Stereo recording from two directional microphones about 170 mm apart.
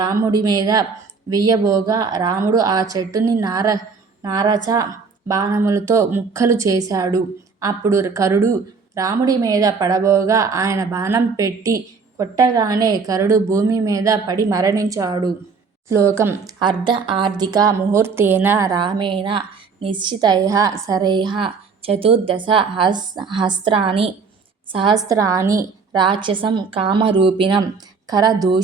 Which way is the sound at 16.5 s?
25° right (ahead or behind).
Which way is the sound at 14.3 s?
20° right (ahead or behind).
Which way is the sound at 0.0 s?
20° right (ahead or behind).